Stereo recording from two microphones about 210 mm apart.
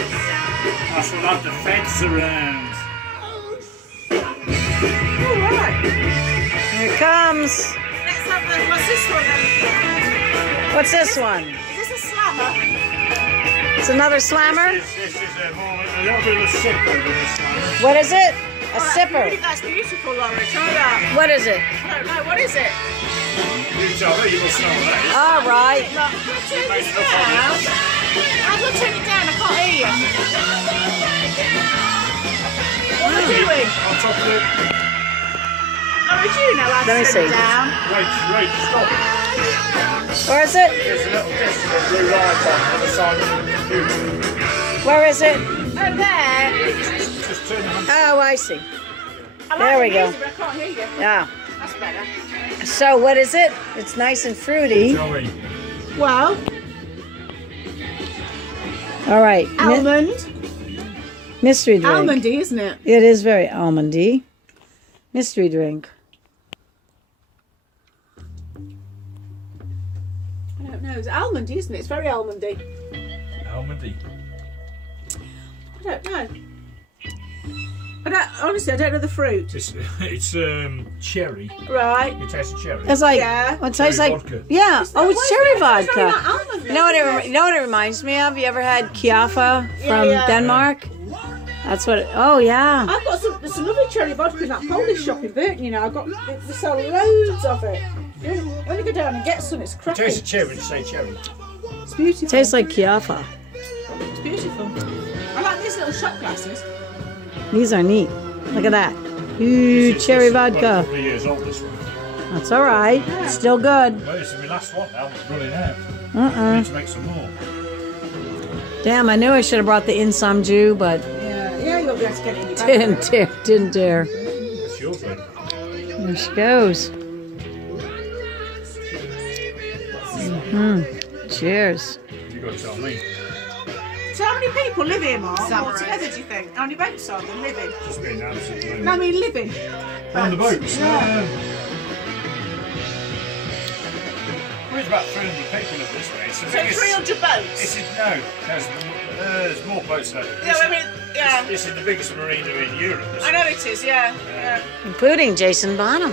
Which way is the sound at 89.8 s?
30° right (ahead or behind).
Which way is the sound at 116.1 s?
10° right (ahead or behind).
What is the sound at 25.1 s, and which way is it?
Speech, 30° right (ahead or behind).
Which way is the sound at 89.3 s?
10° right (ahead or behind).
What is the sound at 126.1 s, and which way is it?
Speech, 15° right (ahead or behind).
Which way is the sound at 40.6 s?
5° left (ahead or behind).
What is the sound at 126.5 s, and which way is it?
Speech, 35° right (ahead or behind).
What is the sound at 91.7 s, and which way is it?
Speech, 10° right (ahead or behind).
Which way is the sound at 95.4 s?
5° right (ahead or behind).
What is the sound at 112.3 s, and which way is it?
Speech, 30° right (ahead or behind).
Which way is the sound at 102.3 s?
15° right (ahead or behind).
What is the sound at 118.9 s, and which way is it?
Speech, 20° right (ahead or behind).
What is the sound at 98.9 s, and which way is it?
A woman's voice, centre (ahead or behind).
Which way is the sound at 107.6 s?
15° right (ahead or behind).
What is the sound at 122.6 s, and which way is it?
Speech, 5° right (ahead or behind).